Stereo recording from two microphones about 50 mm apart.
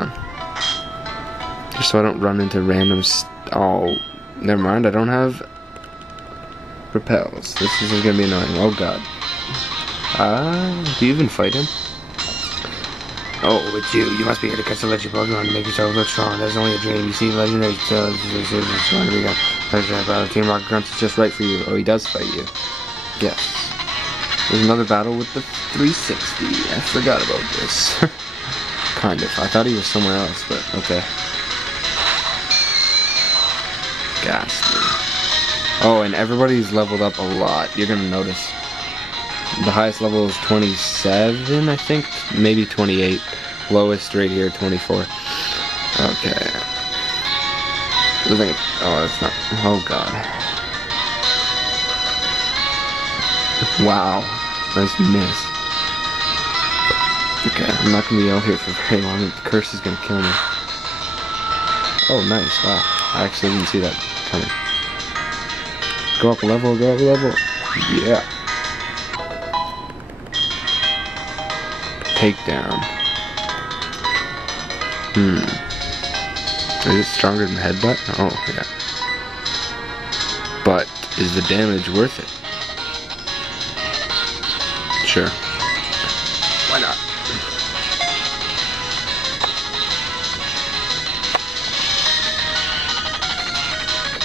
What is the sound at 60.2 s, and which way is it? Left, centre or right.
Speech, right.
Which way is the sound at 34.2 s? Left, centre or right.
Centre.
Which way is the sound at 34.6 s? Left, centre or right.
Centre.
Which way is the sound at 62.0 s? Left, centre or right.
Right.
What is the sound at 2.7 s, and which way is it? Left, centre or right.
Speech, centre.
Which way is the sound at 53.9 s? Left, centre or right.
Centre.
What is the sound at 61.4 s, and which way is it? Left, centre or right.
Train, centre.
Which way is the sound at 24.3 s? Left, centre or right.
Centre.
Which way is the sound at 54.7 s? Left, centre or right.
Centre.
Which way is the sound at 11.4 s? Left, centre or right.
Centre.